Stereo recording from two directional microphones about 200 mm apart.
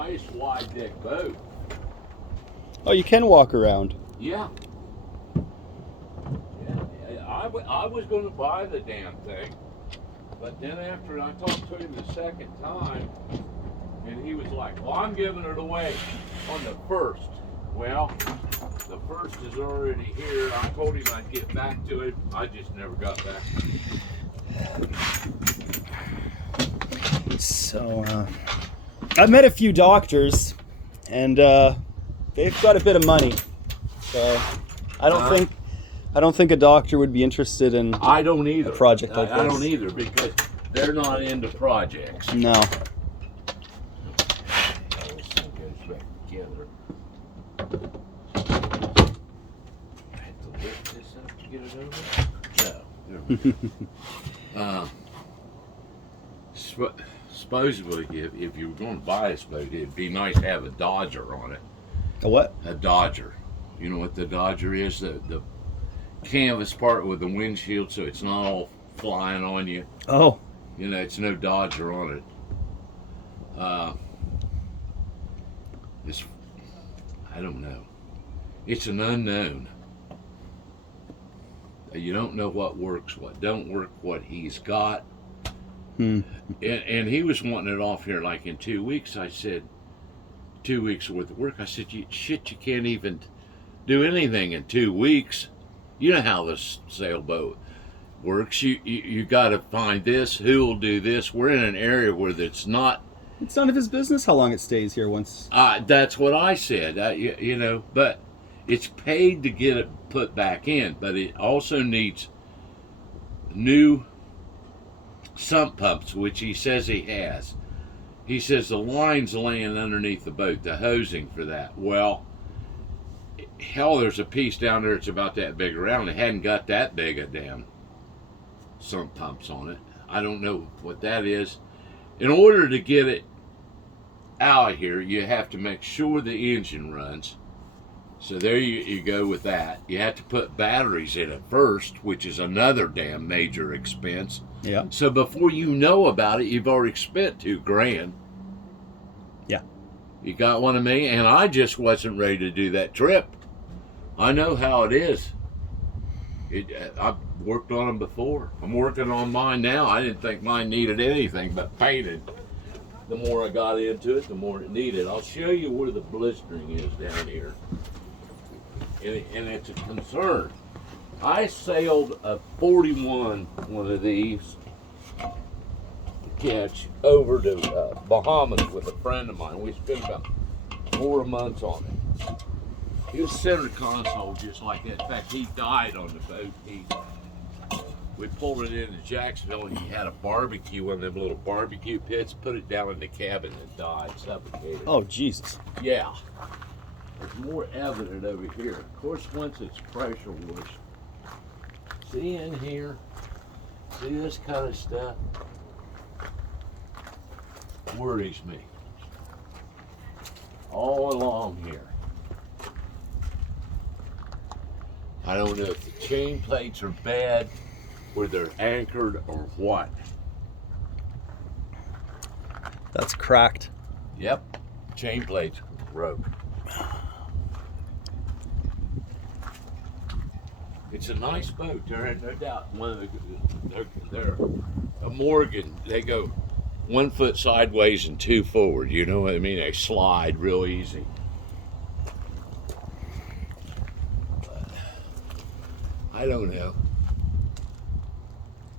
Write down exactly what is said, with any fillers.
Nice wide deck boat. Oh, you can walk around. Yeah. Yeah. I, I was going to buy the damn thing, but then after I talked to him the second time, and he was like, well, I'm giving it away on the first. Well, the first is already here. I told him I'd get back to it. I just never got back. So, uh, I've met a few doctors, and uh, they've got a bit of money. So, I don't uh, think I don't think a doctor would be interested in I don't either. a project like I, this. I don't either, because they're not into projects. No. uh, sp supposedly, if, if you were going to buy this boat, it'd be nice to have a Dodger on it. A what? A Dodger. You know what the Dodger is? The the canvas part with the windshield, so it's not all flying on you. Oh. You know, it's no Dodger on it. Uh, it's, I don't know. It's an unknown. You don't know what works, what don't work, what he's got. Hmm. And, and he was wanting it off here like in two weeks. I said, two weeks worth of work. I said, you, shit, you can't even do anything in two weeks. You know how this sailboat works. You you, you got to find this, who will do this. We're in an area where it's not. It's none of his business how long it stays here once. Uh, that's what I said, uh, you, you know, but it's paid to get it put back in, but it also needs new sump pumps, which he says he has. He says the line's laying underneath the boat, the hosing for that. Well, hell, there's a piece down there that's about that big around. It hadn't got that big a damn sump pumps on it. I don't know what that is. In order to get it out of here, you have to make sure the engine runs. So there you, you go with that. You have to put batteries in it first, which is another damn major expense. Yeah. So before you know about it, you've already spent two grand. Yeah. You got one of me, and I just wasn't ready to do that trip. I know how it is. It, I've worked on them before. I'm working on mine now. I didn't think mine needed anything but painted. The more I got into it, the more it needed. I'll show you where the blistering is down here. And, and it's a concern. I sailed a forty-one, one of these, catch over to uh, Bahamas with a friend of mine. We spent about four months on it. He was center console just like that. In fact, he died on the boat. He, we pulled it into Jacksonville, and he had a barbecue, one of them little barbecue pits, put it down in the cabin and died, suffocated. Oh, Jesus. Yeah. It's more evident over here. Of course, once it's pressure washed, see in here, see this kind of stuff? Worries me. All along here. I don't know if the chain plates are bad, where they're anchored, or what. That's cracked. Yep, chain plates broke. It's a nice boat, there ain't no doubt. One of the, they're, they're a Morgan. They go one foot sideways and two forward. You know what I mean? They slide real easy. But I don't know.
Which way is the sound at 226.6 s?
45° left (ahead or behind).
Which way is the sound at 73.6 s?
50° left (ahead or behind).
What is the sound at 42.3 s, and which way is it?
Speech, 50° left (ahead or behind).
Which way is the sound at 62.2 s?
50° left (ahead or behind).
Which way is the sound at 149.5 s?
50° left (ahead or behind).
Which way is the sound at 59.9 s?
45° left (ahead or behind).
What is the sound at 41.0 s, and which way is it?
Speech, 35° right (ahead or behind).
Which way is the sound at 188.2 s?
45° right (ahead or behind).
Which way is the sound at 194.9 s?
40° left (ahead or behind).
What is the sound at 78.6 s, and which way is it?
Speech, 50° left (ahead or behind).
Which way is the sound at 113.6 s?
45° left (ahead or behind).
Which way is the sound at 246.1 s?
45° right (ahead or behind).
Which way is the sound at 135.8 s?
50° left (ahead or behind).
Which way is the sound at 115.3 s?
45° left (ahead or behind).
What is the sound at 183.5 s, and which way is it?
Speech, 30° right (ahead or behind).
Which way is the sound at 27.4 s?
50° left (ahead or behind).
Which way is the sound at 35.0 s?
25° left (ahead or behind).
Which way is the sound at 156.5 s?
40° left (ahead or behind).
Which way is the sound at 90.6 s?
45° left (ahead or behind).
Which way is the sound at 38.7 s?
30° left (ahead or behind).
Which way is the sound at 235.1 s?
40° right (ahead or behind).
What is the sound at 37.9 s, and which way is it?
Speech, 10° right (ahead or behind).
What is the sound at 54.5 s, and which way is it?
Speech, 50° left (ahead or behind).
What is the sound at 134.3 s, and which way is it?
Speech, 45° left (ahead or behind).